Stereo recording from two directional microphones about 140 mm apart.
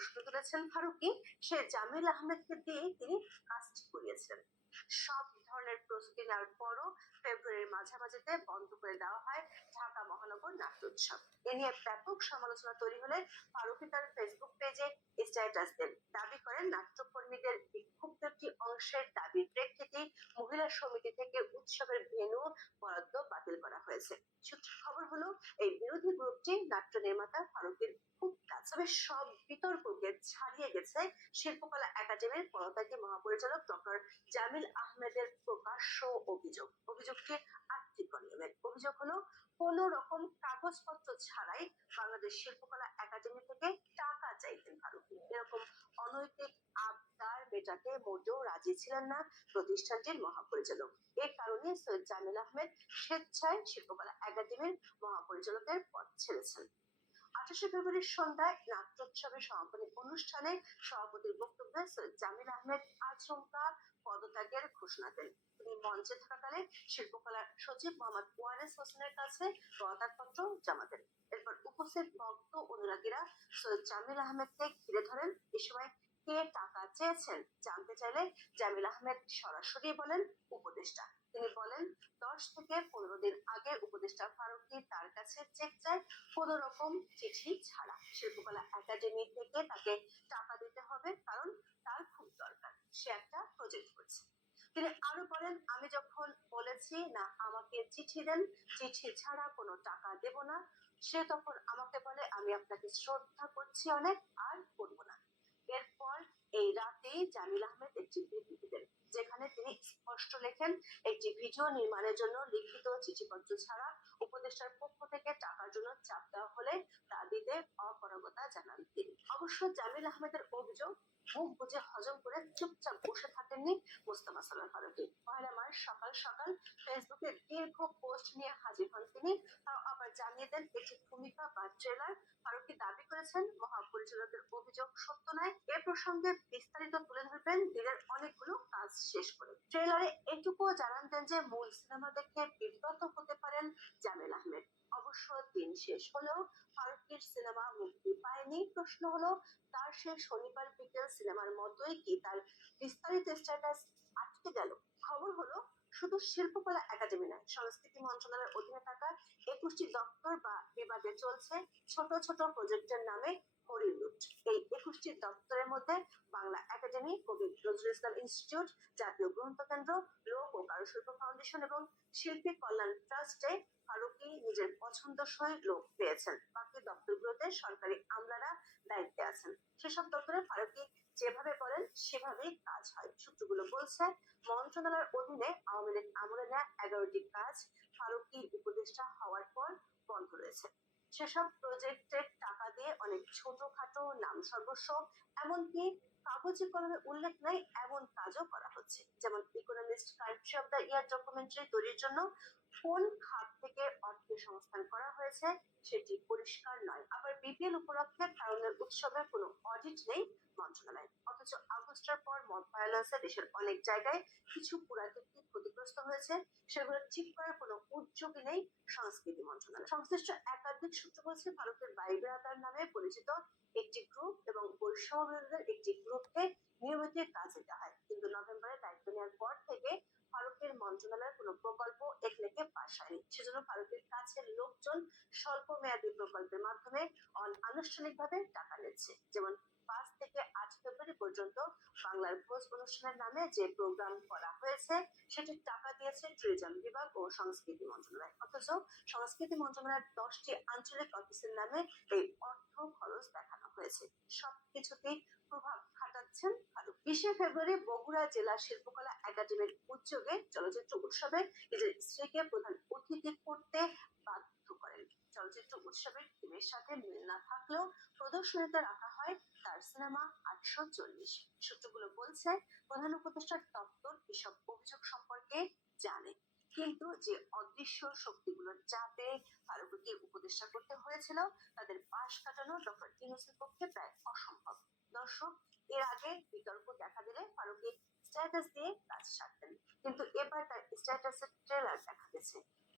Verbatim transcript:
প্রশ্ন তুলেছেন ফারুকী, সে জামিল আহমেদকে দিয়ে তিনি কাজটি করিয়েছেন। সব ধরনের প্রস্তুতি নেওয়ার পরও ফেব্রুয়ারির মাঝামাঝিতে বন্ধ করে দেওয়া হয় ঢাকা মহানগর নাট্য উৎসব। এ নিয়ে ব্যাপক সমালোচনা তৈরি হলে ফারুকী তার ফেসবুক পেজে স্ট্যাটাস দেন, দাবি করেন নাট্যকর্মীদের বিক্ষুব্ধ একটি অংশের দাবির প্রেক্ষিতে মহিলা সমিতি থেকে উৎসবের ভেন্যু বরাদ্দ বাতিল করা হয়েছে। সূত্রের খবর হলো এই বিরোধী গ্রুপটি নাট্য নির্মাতা ফারুকীর খুব কাছে। সব বিতর্ককে ছাড়িয়ে গেছে শিল্পকলা একাডেমির পদত্যাগী মহাপরিচালক ডক্টর জামিল আহমেদের প্রকাশ্য অভিযোগ। অভিযোগটি আর্থিক অনিয়মের। অভিযোগ হলো কোন রকম কাগজপত্র ছাড়াই বাংলাদেশ শিল্পকলা একাডেমি থেকে টাকা চাইতেন ফারুকী। এরকম অনৈতিক আবদার মেটাতে মোটেও রাজি ছিলেন না প্রতিষ্ঠানটির মহাপরিচালক। এর কারণে সৈয়দ জামিল আহমেদ স্বেচ্ছায় শিল্পকলা একাডেমির মহাপরিচালকের পদ ছেড়েছেন। আঠাশে ফেব্রুয়ারির সন্ধ্যায় নাট্যোৎসবের সমাপনী অনুষ্ঠানে সভাপতির বক্তব্যে সৈয়দ জামিল আহমেদ আচমকা পদত্যাগের ঘোষণা দেন। তিনি মঞ্চে থাকাকালে শিল্পকলার সচিব মোহাম্মদ ওয়ারেস হোসেনের কাছে পদত্যাগপত্র জমা দেন। এরপর উপস্থিত ভক্ত অনুরাগীরা সৈয়দ জামিল আহমেদকে ঘিরে ধরেন। এ সময় কে টাকা চেয়েছেন জানতে চাইলে জামিল আহমেদ সরাসরি বলেন উপদেষ্টা। তিনি বলেন দশ থেকে পনেরো দিন আগে উপদেষ্টা ফারুকী তার কাছে চেক চায় কোন রকম চিঠি ছাড়া। শিল্পকলা একাডেমি থেকে তাকে টাকা দিতে হবে কারণ তার খুব দরকার, সে একটা প্রজেক্ট করছে। তিনি আরো বলেন, আমি যখন বলেছি না আমাকে চিঠি দেন, চিঠি ছাড়া কোনো টাকা দেব না, সে তখন আমাকে বলে আমি আপনাকে শ্রদ্ধা করছি অনেক, আর করবো না। এরপর এই রাতেই জামিল আহমেদ একটি বিবৃতি দেন যেখানে তিনি স্পষ্ট লেখেন একটি ভিডিও নির্মাণের জন্য লিখিত চিঠিপত্র ছাড়া উপদেষ্টার পক্ষ থেকে টাকার জন্য চাপ দেওয়া হলে তা দিতে অপারগতা জানান তিনি। অবশ্য জামিল আহমেদের অভিযোগ মুখ বুঝে হজম করে চুপচাপ বসে থাকেননি মোস্তফা সারোয়ার ফারুকী। পয়লা মার্চ সকাল সকাল ফেসবুকে দীর্ঘ পোস্ট নিয়ে হাজির হন তিনি। তাও আবার জানিয়ে দেন একটি ভূমিকা বা ট্রেলার। ফারুকী দাবি করেছেন মহাপরিচালকের অভিযোগ সত্য নয়। এ প্রসঙ্গে বিস্তারিত তুলে ধরবেন দিনের অনেকগুলো কাজ শেষ করে। ট্রেলারে এটুকুও জানান দেন যে মূল সিনেমা দেখে বিব্রত হতে পারেন জামিল আহমেদ। অবশ্য দিন শেষ হলেও ফারুকীর সিনেমা মুক্তি পায়নি। প্রশ্ন হলো তার সে শনিবার বিকেল সিনেমার মতোই কি তার বিস্তারিত স্ট্যাটাস আটকে গেল? খবর হলো শুধু শিল্পকলা একাডেমি নয়, সংস্কৃতি মন্ত্রণালয়ের অধীনে থাকা একুশটি দপ্তর বা বিভাগে চলছে ছোট ছোট প্রজেক্টের নামে হরিলুট। এই একুশটি দপ্তরের মধ্যে বাংলা একাডেমি, কবি নজরুল ইসলাম ইনস্টিটিউট, জাতীয় গ্রন্থকেন্দ্র, লোক ও কারুশিল্প ফাউন্ডেশন এবং শিল্পী কল্যাণ ট্রাস্টে ফারুকী নিজের পছন্দসই লোক পেয়েছেন। বাকি দপ্তরগুলোতে সরকারি আমলারা দায়িত্বে আছেন। সেসব দপ্তরে ফারুকী যেভাবে বলেন সেভাবেই কাজ হয়। সূত্রগুলো বলছে মন্ত্রণালয়ের অধীনে আওয়ামী লীগ আমলে নেওয়া এগারোটি কাজ ফারুকী উপদেষ্টা হওয়ার পর বন্ধ রয়েছে। সেসব প্রজেক্টের টাকা দিয়ে অনেক ছোটখাটো নাম সর্বস্ব, এমনকি কাগজে কলমে উল্লেখ নাই এমন কাজও করা হচ্ছে। যেমন economist country of the year documentary তৈরির জন্য কোন খাত থেকে অর্থের সংস্থান করা হয়েছে সেটি পরিষ্কার নয়। আবার বিপিএল উপলক্ষে তারুণ্যের উৎসবের কোনো অডিট নেই মন্ত্রণালয়। অথচ আগস্টের পর মব ভায়োলেন্সে দেশের অনেক জায়গায় কিছু পুরাকীর্তি ক্ষতিগ্রস্ত হয়েছে, সেগুলো ঠিক করার কোনো উদ্যোগই নেই সংস্কৃতি মন্ত্রণালয়। সংশ্লিষ্ট একাধিক সূত্র বলছে ফারুকের ভাই ব্রাদার নামে পরিচিত একটি গ্রুপ এবং বৈষম্য বিরোধীদের একটি গ্রুপকে নিয়মিত কাজ দিতে হয়। কিন্তু নভেম্বরে দায়িত্ব নেওয়ার পর থেকে ফারুকের মন্ত্রণালয়ের কোনো প্রকল্প একলেকে পাশ হয়নি। সেজন্য ফারুকের কাছের লোকজন স্বল্প মেয়াদী প্রকল্পের মাধ্যমে আনুষ্ঠানিকভাবে টাকা নিচ্ছে। যেমন পাঁচ থেকে আট ফেব্রুয়ারি পর্যন্ত বাংলার ভোজ অনুষ্ঠানের নামে যে প্রোগ্রাম করা হয়েছে সেটির টাকা দিয়েছে ট্যুরিজম বিভাগ ও সংস্কৃতি মন্ত্রণালয়। অথচ সংস্কৃতি মন্ত্রণালয়ের দশটি আঞ্চলিক অফিসের নামে এই অর্থ খরচ দেখানো হয়েছে। সবকিছুতেই প্রভাব খাটাচ্ছেন ফারুক। বিশে ফেব্রুয়ারি বগুড়া জেলা শিল্পকলা একাডেমির উদ্যোগে চলচ্চিত্র উৎসবে নিজের স্ত্রীকে প্রধান অতিথি করতে বাধ্য করেন। চলচ্চিত্র উৎসবের থিমের সাথে মিল না থাকলেও প্রদর্শনীতে রাখা হয় তার সিনেমা আটশো চল্লিশ। সূত্রগুলো বলছে প্রধান উপদেষ্টার দপ্তর এসব অভিযোগ সম্পর্কে জানে, কিন্তু যে অদৃশ্য শক্তিগুলোর চাপে ফারুককে উপদেষ্টা করতে হয়েছিল তাদের পাশ কাটানো ডক্টর ইউনূসের পক্ষে প্রায় অসম্ভব। দর্শক, এর আগে বিতর্ক দেখা দিলে ফারুকী স্ট্যাটাস দিয়ে কাজ সারতেন, কিন্তু এবার তার স্ট্যাটাসের ট্রেলার দেখা গেছে।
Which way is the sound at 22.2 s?
10° right (ahead or behind).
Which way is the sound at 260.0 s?
10° left (ahead or behind).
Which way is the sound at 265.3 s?
15° left (ahead or behind).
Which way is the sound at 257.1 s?
10° left (ahead or behind).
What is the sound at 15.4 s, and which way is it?
A woman's voice, 10° right (ahead or behind).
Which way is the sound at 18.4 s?
25° right (ahead or behind).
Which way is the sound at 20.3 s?
10° right (ahead or behind).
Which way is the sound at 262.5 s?
5° right (ahead or behind).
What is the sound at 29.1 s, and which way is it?
Speech, 10° right (ahead or behind).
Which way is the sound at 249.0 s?
10° left (ahead or behind).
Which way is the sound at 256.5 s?
5° right (ahead or behind).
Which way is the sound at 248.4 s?
Centre (ahead or behind).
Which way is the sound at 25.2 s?
Centre (ahead or behind).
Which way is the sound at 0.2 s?
5° right (ahead or behind).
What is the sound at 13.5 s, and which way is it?
A woman's voice, 10° right (ahead or behind).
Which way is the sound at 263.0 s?
10° left (ahead or behind).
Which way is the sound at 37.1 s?
15° right (ahead or behind).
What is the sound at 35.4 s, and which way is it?
Speech, 15° right (ahead or behind).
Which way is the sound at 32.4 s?
10° right (ahead or behind).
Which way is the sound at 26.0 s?
10° right (ahead or behind).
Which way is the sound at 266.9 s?
50° right (ahead or behind).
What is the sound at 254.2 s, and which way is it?
A woman's voice, 10° left (ahead or behind).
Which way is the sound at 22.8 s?
10° right (ahead or behind).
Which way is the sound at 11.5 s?
10° left (ahead or behind).